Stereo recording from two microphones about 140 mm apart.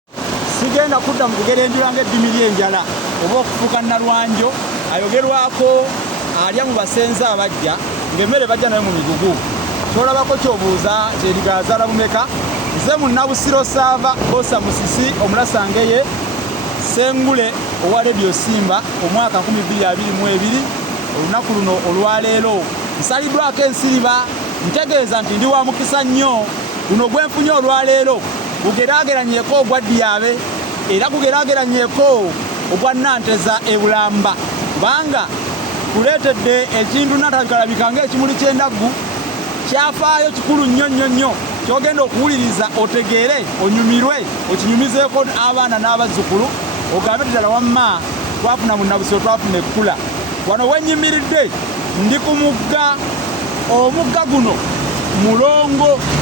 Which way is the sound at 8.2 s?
45° right (ahead or behind).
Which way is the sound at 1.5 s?
30° right (ahead or behind).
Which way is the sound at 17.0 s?
45° right (ahead or behind).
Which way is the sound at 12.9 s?
40° right (ahead or behind).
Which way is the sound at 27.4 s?
40° right (ahead or behind).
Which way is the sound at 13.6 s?
25° right (ahead or behind).